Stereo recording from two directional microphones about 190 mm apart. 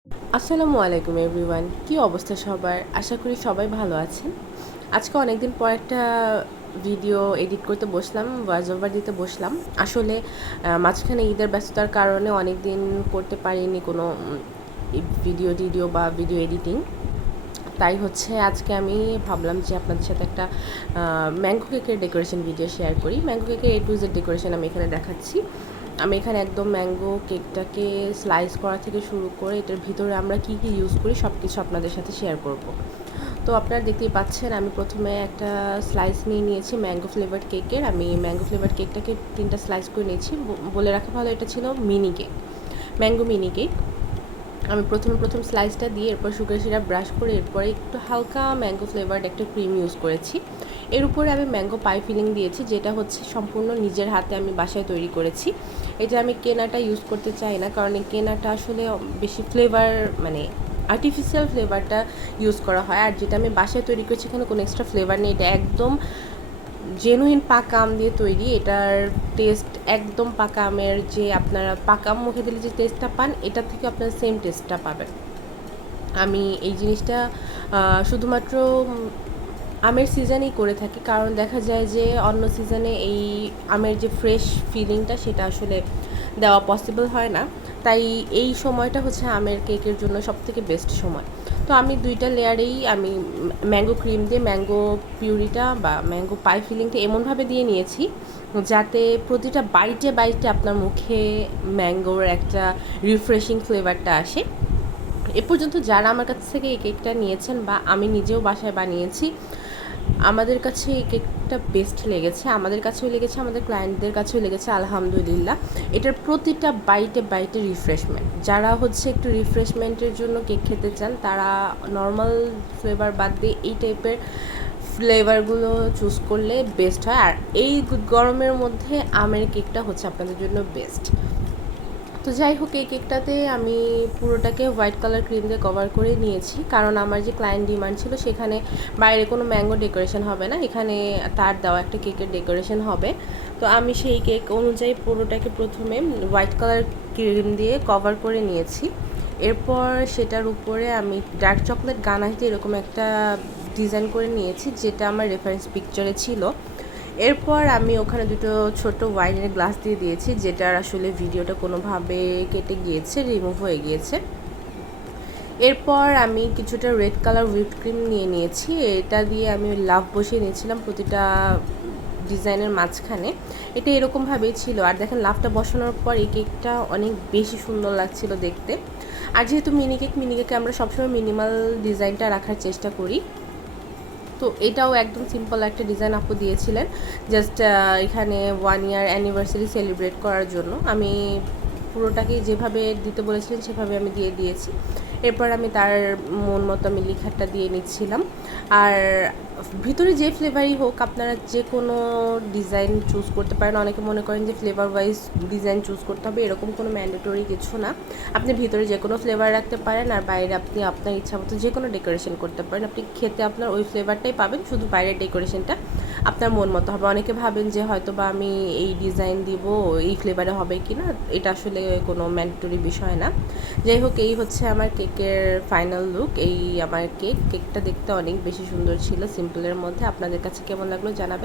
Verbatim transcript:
আসসালামু আলাইকুম এভরিওয়ান, কি অবস্থা সবার? আশা করি সবাই ভালো আছেন। আজকে অনেকদিন পর একটা ভিডিও এডিট করতে বসলাম, ভয়েস ওভার দিতে বসলাম। আসলে মাঝখানে ঈদের ব্যস্ততার কারণে অনেক দিন করতে পারিনি কোনো ভিডিও টিডিও বা ভিডিও এডিটিং। তাই হচ্ছে আজকে আমি ভাবলাম যে আপনাদের সাথে একটা ম্যাঙ্গো কেকের ডেকোরেশন ভিডিও শেয়ার করি। ম্যাঙ্গো কেকের এ টু জেড ডেকোরেশন আমি এখানে দেখাচ্ছি। আমি এখানে একদম ম্যাঙ্গো কেকটাকে স্লাইস করা থেকে শুরু করে এটার ভিতরে আমরা কি কি ইউজ করি সব কিছু আপনাদের সাথে শেয়ার করব। তো আপনারা দেখতেই পাচ্ছেন, আমি প্রথমে একটা স্লাইস নিয়ে নিয়েছি ম্যাঙ্গো ফ্লেভার্ড কেকের। আমি ম্যাঙ্গো ফ্লেভার্ড কেকটাকে তিনটা স্লাইস করে নিয়েছি। বলে রাখা ভালো, এটা ছিল mini cake, mango mini cake. আমি প্রথমে প্রথম স্লাইসটা দিয়ে এরপর সুগার সিরাপ ব্রাশ করে এরপরে একটু হালকা ম্যাঙ্গো ফ্লেভার্ড একটা ক্রিম ইউজ করেছি। এর উপরে আমি ম্যাঙ্গো পাই ফিলিং দিয়েছি, যেটা হচ্ছে সম্পূর্ণ নিজের হাতে আমি বাসায় তৈরি করেছি। এটা আমি কেনাটা ইউজ করতে চাই না, কারণ এই কেনাটা আসলে বেশি ফ্লেভার মানে আর্টিফিশিয়াল ফ্লেভারটা ইউজ করা হয়। আর যেটা আমি বাসায় তৈরি করেছি এখানে কোনো এক্সট্রা ফ্লেভার নেই। এটা একদম জেনুইন পাকা আম দিয়ে তৈরি। এটার টেস্ট একদম পাকা আমের, যে আপনারা পাকা আম মুখে দিলে যে টেস্টটা পান এটার থেকে আপনারা সেম টেস্টটা পাবেন। আমি এই জিনিসটা শুধুমাত্র আমের সিজনেই করে থাকি, কারণ দেখা যায় যে অন্য সিজনে এই আমের যে ফ্রেশ ফিলিংটা সেটা আসলে দেওয়া পসিবল হয় না। তাই এই সময়টা হচ্ছে আমের কেকের জন্য সবথেকে বেস্ট সময়। তো আমি দুইটা লেয়ারেই আমি ম্যাঙ্গো ক্রিম দিয়ে ম্যাঙ্গো পিউরিটা বা ম্যাঙ্গো পাই ফিলিংটা এমনভাবে দিয়ে নিয়েছি যাতে প্রতিটা বাইটে বাইটে আপনার মুখে ম্যাঙ্গোর একটা রিফ্রেশিং ফ্লেভারটা আসে। এ পর্যন্ত যারা আমার কাছ থেকে এই কেকটা নিয়েছেন বা আমি নিজেও বাসায় বানিয়েছি, আমাদের কাছে এই কেকটা বেস্ট লেগেছে। আমাদের কাছেও লেগেছে, আমাদের ক্লায়েন্টদের কাছেও লেগেছে, আলহামদুলিল্লাহ। এটার প্রতিটা বাইটে বাইটে রিফ্রেশমেন্ট। যারা হচ্ছে একটু রিফ্রেশমেন্টের জন্য কেক খেতে চান তারা নর্মাল ফ্লেভার বাদ দিয়ে এই টাইপের ফ্লেভারগুলো চুজ করলে বেস্ট হয়। আর এই গরমের মধ্যে আমের কেকটা হচ্ছে আপনাদের জন্য বেস্ট। তো যাই হোক, এই কেকটাতে আমি পুরোটাকে হোয়াইট কালার ক্রিম দিয়ে কভার করে নিয়েছি, কারণ আমার যে ক্লায়েন্ট ডিমান্ড ছিল সেখানে বাইরে কোনো ম্যাঙ্গো ডেকোরেশন হবে না, এখানে তার দেওয়া একটা কেকের ডেকোরেশন হবে। তো আমি সেই কেক অনুযায়ী পুরোটাকে প্রথমে হোয়াইট কালার ক্রিম দিয়ে কভার করে নিয়েছি। এরপর সেটার উপরে আমি ডার্ক চকলেট গানাশ দিয়ে এরকম একটা ডিজাইন করে নিয়েছি, যেটা আমার রেফারেন্স পিকচারে ছিল। এরপর আমি ওখানে দুটো ছোট ওয়াইনের গ্লাস দিয়ে দিয়েছি, যেটার আসলে ভিডিওটা কোনোভাবে কেটে গিয়েছে, রিমুভ হয়ে গিয়েছে। এরপর আমি কিছুটা রেড কালার হুইপড ক্রিম নিয়ে নিয়েছি। এটা দিয়ে আমি লাভ বসিয়ে নিয়েছিলাম প্রতিটা ডিজাইনের মাঝখানে। এটা এরকমভাবেই ছিল। আর দেখেন, লাভটা বসানোর পর এই কেকটা অনেক বেশি সুন্দর লাগছিল দেখতে। আর যেহেতু মিনি কেক, মিনি কেকে আমরা সবসময় মিনিমাল ডিজাইনটা রাখার চেষ্টা করি। তো এটাও একদম সিম্পল একটা ডিজাইন আপু দিয়েছিলেন, জাস্ট এখানে ওয়ান ইয়ার অ্যানিভার্সারি সেলিব্রেট করার জন্য। আমি পুরোটাকে যেভাবে দিতে বলেছিলেন সেভাবে আমি দিয়ে দিয়েছি। এরপর আমি তার মন মতো আমি লিখাটা দিয়ে নিচ্ছিলাম। আর ভিতরে যে ফ্লেভারই হোক আপনারা যে কোনো ডিজাইন চুজ করতে পারেন। অনেকে মনে করেন যে ফ্লেভার ওয়াইজ ডিজাইন চুজ করতে হবে, এরকম কোনো ম্যান্ডেটরি কিছু না। আপনি ভিতরে যে কোনো ফ্লেভার রাখতে পারেন, আর বাইরে আপনি আপনার ইচ্ছা মতো যে কোনো ডেকোরেশন করতে পারেন। আপনি খেতে আপনার ওই ফ্লেভারটাই পাবেন, শুধু বাইরের ডেকোরেশনটা আপনার মন মতো হবে। অনেকে ভাবেন যে হয়তো বা আমি এই ডিজাইন দিব, এই ফ্লেভারে হবে কি না, এটা আসলে কোনো ম্যান্ডেটরি বিষয় না। যাই হোক, এই হচ্ছে আমার কেকের ফাইনাল লুক। এই আমার কেক কেকটা দেখতে অনেক বেশি সুন্দর ছিল সিম্পলের মধ্যে। আপনাদের কাছে কেমন লাগলো জানাবেন।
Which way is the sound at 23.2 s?
25° right (ahead or behind).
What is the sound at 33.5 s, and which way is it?
Speech, 20° right (ahead or behind).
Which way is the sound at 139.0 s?
25° right (ahead or behind).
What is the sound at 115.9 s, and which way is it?
Speech, 20° right (ahead or behind).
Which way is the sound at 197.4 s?
25° right (ahead or behind).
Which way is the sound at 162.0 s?
20° right (ahead or behind).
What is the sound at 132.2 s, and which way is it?
Speech, 20° right (ahead or behind).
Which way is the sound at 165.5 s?
20° right (ahead or behind).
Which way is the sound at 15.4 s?
25° right (ahead or behind).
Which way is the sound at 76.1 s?
25° right (ahead or behind).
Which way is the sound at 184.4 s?
25° right (ahead or behind).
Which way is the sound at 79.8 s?
30° right (ahead or behind).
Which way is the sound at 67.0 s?
25° right (ahead or behind).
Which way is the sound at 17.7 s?
20° right (ahead or behind).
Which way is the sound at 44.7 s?
25° right (ahead or behind).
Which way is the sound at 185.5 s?
25° right (ahead or behind).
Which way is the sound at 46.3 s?
25° right (ahead or behind).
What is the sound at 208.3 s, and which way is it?
A woman's voice, 20° right (ahead or behind).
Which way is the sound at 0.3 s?
25° right (ahead or behind).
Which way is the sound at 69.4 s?
25° right (ahead or behind).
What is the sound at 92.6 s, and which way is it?
A woman's voice, 25° right (ahead or behind).